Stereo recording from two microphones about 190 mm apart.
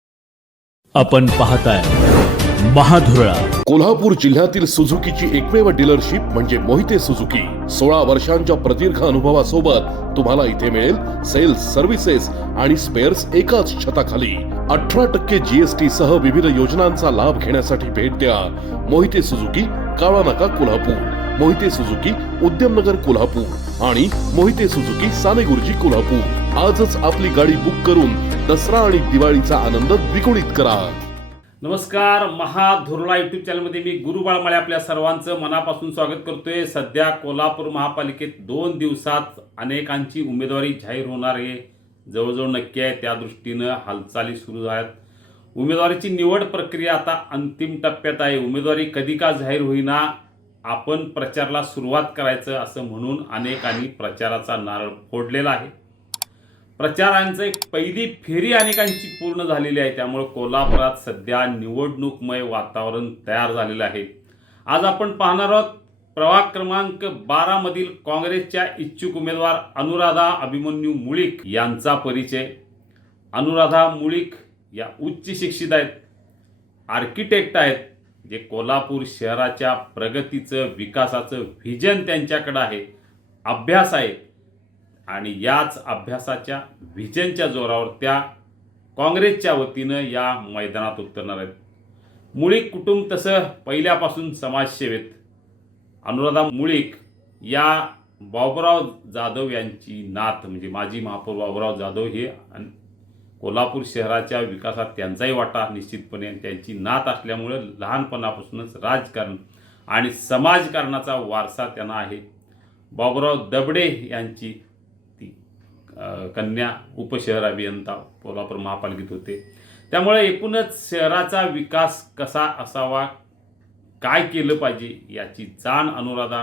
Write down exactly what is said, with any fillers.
आपण पाहताय महाधुरळा. कोल्हापूर जिल्ह्यातील सुझुकीची एकमेव डीलरशिप म्हणजे मोहिते सुझुकी. सोळा वर्षांच्या प्रदीर्घ अनुभवासोबत तुम्हाला इथे मिळेल सेल्स, सर्व्हिसेस आणि स्पेअर्स एकाच छताखाली. अठरा टक्के जीएसटी सह विविध योजनांचा लाभ घेण्यासाठी भेट द्या. मोहिते सुझुकी, काळा नाका, कोल्हापूर. मोहिते सुझुकी, उद्यमनगर, कोल्हापूर आणि मोहिते सुझुकी, सानेगुरुजी, कोल्हापूर. आजच आपली गाडी बुक करून दसरा आणि दिवाळीचा आनंद द्विगुणित करा. नमस्कार, महाधुरळा युट्यूब चॅनलमध्ये मी गुरु बाळमाळे आपल्या सर्वांचं मनापासून स्वागत करतोय. सध्या कोल्हापूर महापालिकेत दोन दिवसात अनेकांची उमेदवारी जाहीर होणार आहे, जवळजवळ नक्की आहे. त्या दृष्टीनं हालचाली सुरू आहेत. उमेदवारीची निवड प्रक्रिया आता अंतिम टप्प्यात आहे. उमेदवारी कधी का जाहीर होईना, आपण प्रचाराला सुरुवात करायचं असं म्हणून अनेकांनी प्रचाराचा नारळ फोडलेला आहे. प्रचारांचं एक पहिली फेरी अनेकांची पूर्ण झालेली आहे. त्यामुळे कोल्हापुरात सध्या निवडणूकमय वातावरण तयार झालेलं आहे. आज आपण पाहणार आहोत प्रभाग क्रमांक बारा मधील काँग्रेसच्या इच्छुक उमेदवार अनुराधा अभिमन्यू मुळीक यांचा परिचय. अनुराधा मुळीक या उच्च शिक्षित आहेत, आर्किटेक्ट आहेत, जे कोल्हापूर शहराच्या प्रगतीचं, विकासाचं व्हिजन त्यांच्याकडे आहे, अभ्यास आहे आणि याच अभ्यासाच्या व्हिजनच्या जोरावर त्या काँग्रेसच्या वतीनं या मैदानात उतरणार आहेत. मुळीक कुटुंब तसं पहिल्यापासून समाजसेवेत. अनुराधा मुळीक या बाबूराव जाधव यांची नात, म्हणजे माजी महापौर बाबूराव जाधव हे कोल्हापूर शहराच्या विकासात त्यांचाही वाटा निश्चितपणे. त्यांची नात असल्यामुळे लहानपणापासूनच राजकारण आणि समाजकारणाचा वारसा त्यांना आहे. बाबूराव दबडे यांची ती कन्या उपशहर अभियंता कोल्हापूर महापालिकेत होते. त्यामुळे एकूणच शहराचा विकास कसा असावा, काय केलं पाहिजे याची जाण अनुराधा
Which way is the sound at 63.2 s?
5° left (ahead or behind).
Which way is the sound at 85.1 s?
10° left (ahead or behind).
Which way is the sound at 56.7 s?
10° left (ahead or behind).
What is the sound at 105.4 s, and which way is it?
Speech, 10° left (ahead or behind).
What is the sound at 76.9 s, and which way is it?
Speech, 5° left (ahead or behind).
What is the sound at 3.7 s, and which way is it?
Speech, 20° right (ahead or behind).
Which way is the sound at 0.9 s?
Centre (ahead or behind).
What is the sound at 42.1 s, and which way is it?
Speech, 10° left (ahead or behind).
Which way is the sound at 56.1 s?
Centre (ahead or behind).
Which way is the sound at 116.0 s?
5° left (ahead or behind).